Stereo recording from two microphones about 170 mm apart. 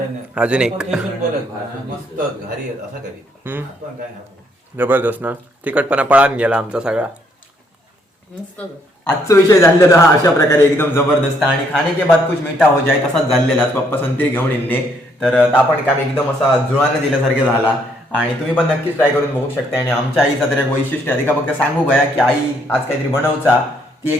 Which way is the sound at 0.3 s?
5° right (ahead or behind).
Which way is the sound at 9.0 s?
20° left (ahead or behind).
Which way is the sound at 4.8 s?
10° right (ahead or behind).